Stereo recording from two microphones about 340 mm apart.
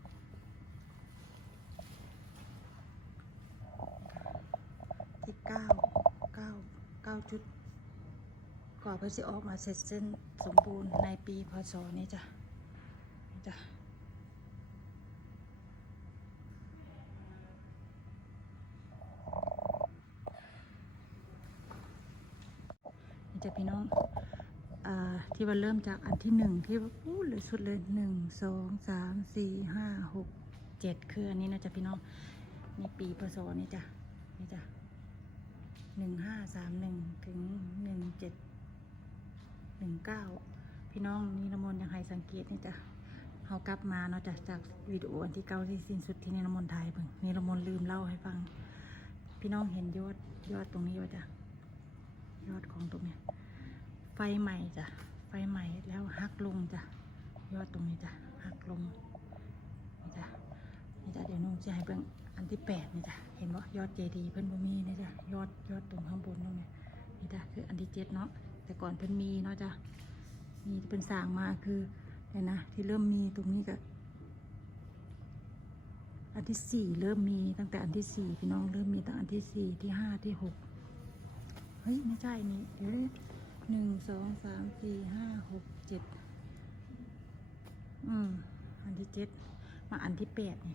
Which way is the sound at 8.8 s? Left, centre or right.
Centre.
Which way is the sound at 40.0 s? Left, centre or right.
Centre.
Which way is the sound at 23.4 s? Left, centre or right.
Centre.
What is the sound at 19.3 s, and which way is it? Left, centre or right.
Frog, left.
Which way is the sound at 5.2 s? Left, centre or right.
Centre.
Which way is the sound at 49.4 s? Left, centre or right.
Centre.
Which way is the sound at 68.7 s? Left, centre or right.
Centre.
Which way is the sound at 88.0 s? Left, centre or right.
Centre.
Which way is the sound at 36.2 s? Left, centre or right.
Centre.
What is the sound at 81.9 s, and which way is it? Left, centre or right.
A woman's voice, centre.